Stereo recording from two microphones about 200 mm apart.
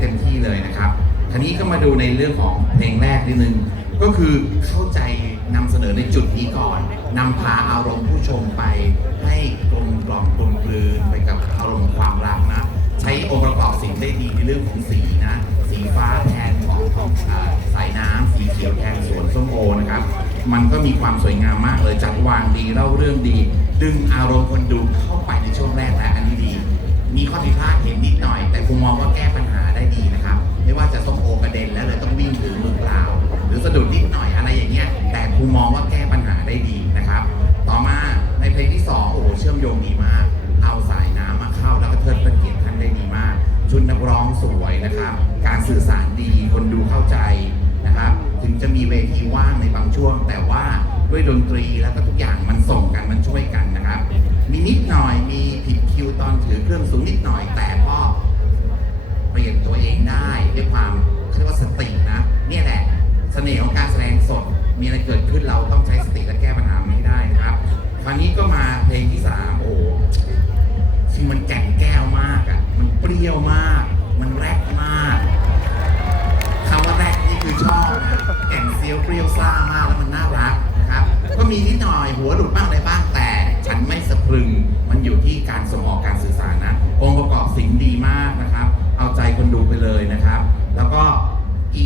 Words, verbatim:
เต็มที่เลยนะครับทีนี้ก็มาดูในเรื่องของเพลงแรกนิดนึงก็คือเข้าใจนำเสนอในจุดนี้ก่อนนำพาอารมณ์ผู้ชมไปให้กลมกล่อมกลมกลืนไปกับอารมณ์ความรักนะใช้องค์ประกอบสิ่งได้ดีในเรื่องของสีนะสีฟ้าแทนของสายน้ำสีเขียวแทนสวนส้มโอนะครับมันก็มีความสวยงามมากเลยจัดวางดีเล่าเรื่องดีดึงอารมณ์คนดูเข้าไปในช่วงแรกและอันนี้ดีมีข้อผิดพลาดเห็นนิดหน่อยแต่ผมมองว่าแก้ปัญหาได้ดีนะครับไม่ว่าจะส้มโอกระเด็นแล้วเลยต้องวิ่งถือมือเปล่าหรือสะดุดนิดหน่อยอะไรอย่างเงี้ยแต่ผมมองว่าแก้ปัญหาได้ดีนะครับต่อมาในเพลงที่สองโอ้โหเชื่อมโยงดีมากเอาสายน้ำมาเข้าแล้วก็เทิดพระเกียรติท่านได้ดีมากชุดนักร้องสวยนะครับการสื่อสารดีคนดูเข้าใจนะครับถึงจะมีเวทีว่างในบางช่วงแต่ว่าด้วยดนตรีแล้วก็ทุกอย่างมันส่งกันมันช่วยกันนะครับมีนิดหน่อยมีผิดคิวตอนถือเครื่องสูงนิดหน่อยแต่ก็เปลี่ยนตัวเองได้ด้วยความเรียกว่าสตินะนี่แหละเสน่ห์ของการแสดงสดมีอะไรเกิดขึ้นเราต้องใช้สติและแก้ปัญหาไม่ได้นะครับคราวนี้ก็มาเพลงที่สามโอ้คือมันแก่นแก้วมากอ่ะมันเปรี้ยวมากมันแรกมากคำว่าแรกนี่คือชอบนะแก่นเซียวเปรี้ยวซ่ามากแล้วมันน่ารักนะครับก็มีนิดหน่อยหัวหลุดบ้างอะไรบ้างแต่ฉันไม่สะพรึงมันอยู่ที่การส่งออกการสื่อสารนะองค์ประกอบสิ่งดีมากนะครับเอาใจคนดูไปเลยนะครับแล้วก็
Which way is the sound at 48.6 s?
60° left (ahead or behind).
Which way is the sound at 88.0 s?
60° left (ahead or behind).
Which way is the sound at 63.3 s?
60° left (ahead or behind).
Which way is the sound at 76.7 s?
60° left (ahead or behind).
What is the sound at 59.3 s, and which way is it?
Music, 60° left (ahead or behind).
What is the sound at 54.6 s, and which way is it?
Music, 60° left (ahead or behind).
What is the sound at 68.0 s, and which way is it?
Speech, 60° left (ahead or behind).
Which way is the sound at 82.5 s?
55° left (ahead or behind).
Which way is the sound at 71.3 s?
60° left (ahead or behind).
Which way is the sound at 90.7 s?
60° left (ahead or behind).